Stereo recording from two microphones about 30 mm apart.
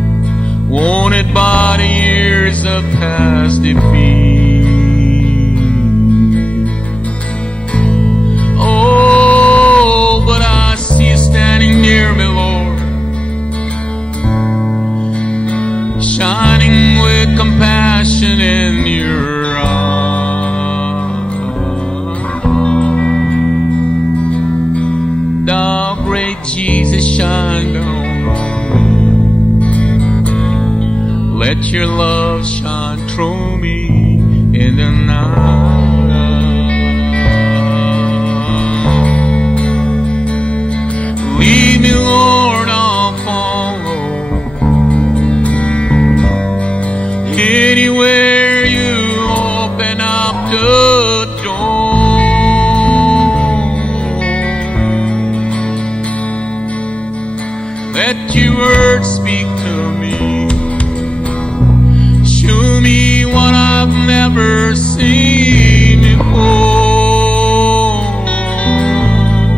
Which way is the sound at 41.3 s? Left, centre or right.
Left.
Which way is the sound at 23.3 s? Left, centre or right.
Left.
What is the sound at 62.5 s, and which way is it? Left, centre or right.
Music, left.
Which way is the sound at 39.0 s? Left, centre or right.
Left.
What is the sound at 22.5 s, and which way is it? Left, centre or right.
Music, left.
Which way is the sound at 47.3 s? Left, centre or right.
Left.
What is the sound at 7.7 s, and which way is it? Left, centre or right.
Music, left.